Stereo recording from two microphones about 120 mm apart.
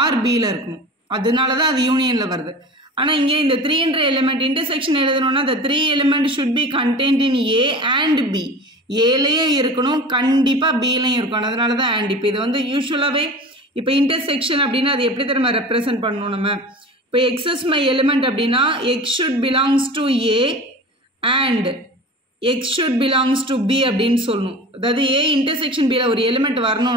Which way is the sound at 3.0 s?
45° right (ahead or behind).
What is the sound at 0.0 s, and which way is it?
Speech, 35° right (ahead or behind).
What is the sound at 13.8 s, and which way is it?
Speech, 45° right (ahead or behind).